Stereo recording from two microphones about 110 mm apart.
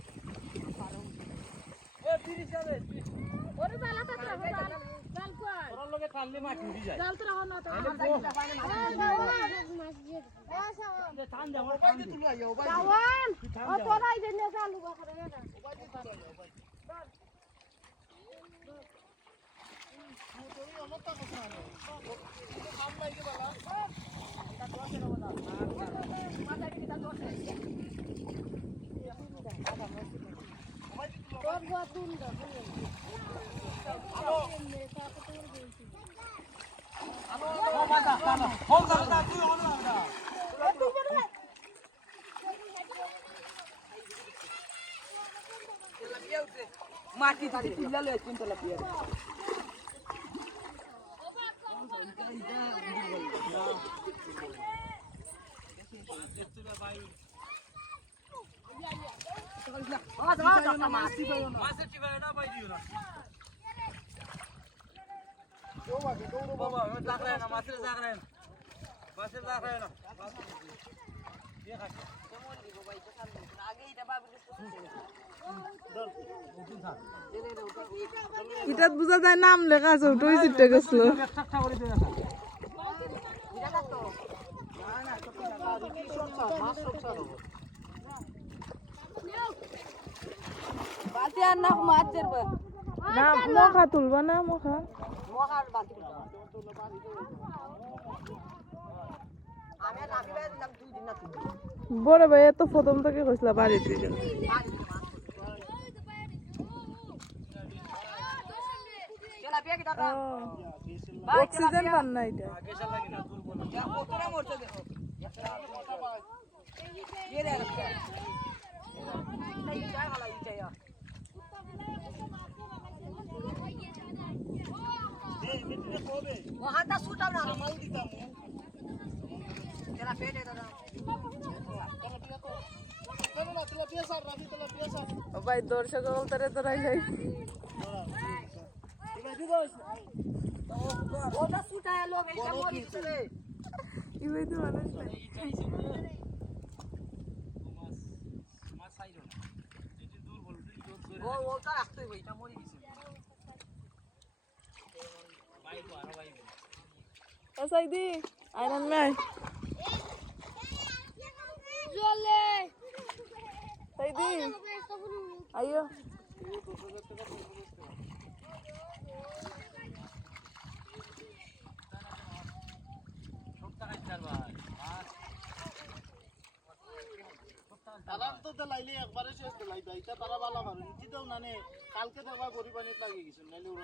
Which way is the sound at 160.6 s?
25° left (ahead or behind).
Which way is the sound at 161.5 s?
65° right (ahead or behind).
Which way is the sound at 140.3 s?
20° left (ahead or behind).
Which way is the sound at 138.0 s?
65° left (ahead or behind).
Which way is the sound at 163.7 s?
Centre (ahead or behind).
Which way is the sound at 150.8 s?
25° left (ahead or behind).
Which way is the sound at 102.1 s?
30° left (ahead or behind).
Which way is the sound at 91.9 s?
Centre (ahead or behind).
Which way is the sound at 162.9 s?
25° left (ahead or behind).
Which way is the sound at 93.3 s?
Centre (ahead or behind).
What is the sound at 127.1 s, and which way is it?
Speech, 25° left (ahead or behind).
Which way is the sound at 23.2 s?
50° left (ahead or behind).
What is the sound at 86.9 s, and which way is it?
Speech, 25° left (ahead or behind).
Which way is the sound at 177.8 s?
25° left (ahead or behind).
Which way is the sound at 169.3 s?
Centre (ahead or behind).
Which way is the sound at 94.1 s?
35° left (ahead or behind).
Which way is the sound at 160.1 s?
50° left (ahead or behind).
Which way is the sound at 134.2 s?
25° left (ahead or behind).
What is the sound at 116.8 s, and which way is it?
Speech, 30° left (ahead or behind).